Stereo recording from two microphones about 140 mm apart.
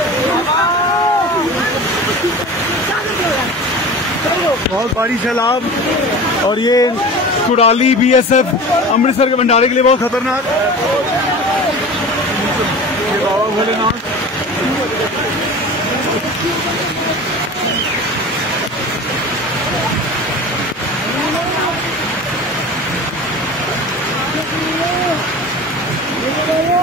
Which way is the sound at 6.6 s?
25° left (ahead or behind).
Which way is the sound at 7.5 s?
50° left (ahead or behind).